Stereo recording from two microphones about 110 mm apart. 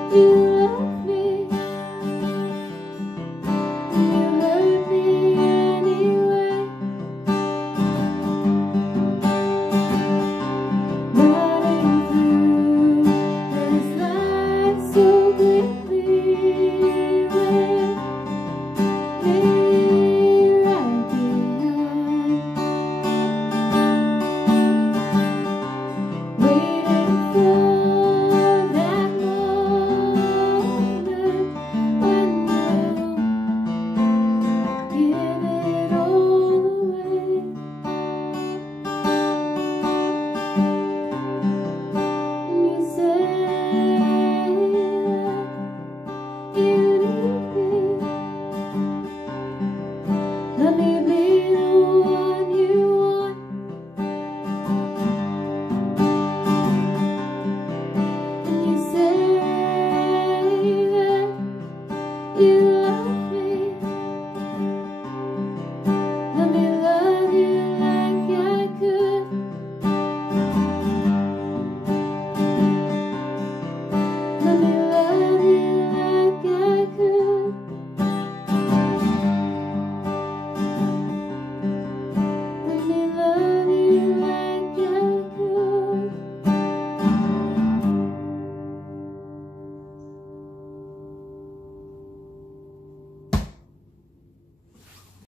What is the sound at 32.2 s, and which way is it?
Music, 5° left (ahead or behind).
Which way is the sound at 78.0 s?
30° left (ahead or behind).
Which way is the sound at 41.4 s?
30° left (ahead or behind).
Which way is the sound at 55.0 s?
30° left (ahead or behind).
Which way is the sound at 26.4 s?
10° left (ahead or behind).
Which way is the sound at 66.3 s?
5° left (ahead or behind).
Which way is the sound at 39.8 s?
25° left (ahead or behind).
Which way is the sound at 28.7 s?
5° left (ahead or behind).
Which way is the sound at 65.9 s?
25° left (ahead or behind).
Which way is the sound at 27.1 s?
25° left (ahead or behind).